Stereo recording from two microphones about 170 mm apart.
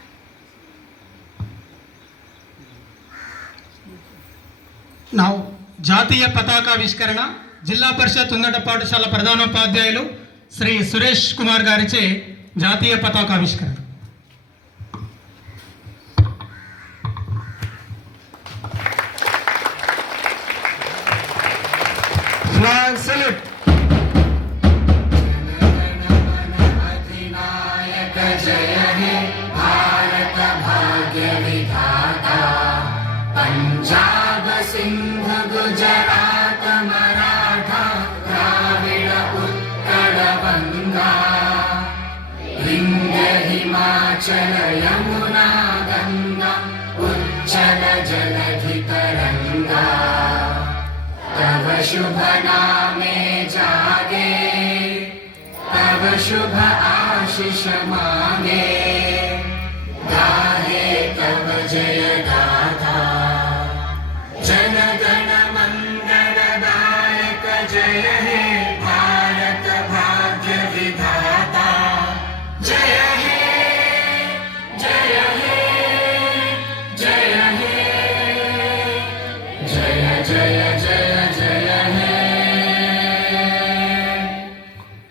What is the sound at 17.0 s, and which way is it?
Caw, 15° right (ahead or behind).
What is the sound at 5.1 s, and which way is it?
A man's voice, 15° right (ahead or behind).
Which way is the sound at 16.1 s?
20° right (ahead or behind).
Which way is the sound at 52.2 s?
20° right (ahead or behind).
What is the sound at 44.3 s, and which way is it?
Music, 25° right (ahead or behind).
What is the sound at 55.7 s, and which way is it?
Music, 20° right (ahead or behind).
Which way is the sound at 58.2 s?
20° right (ahead or behind).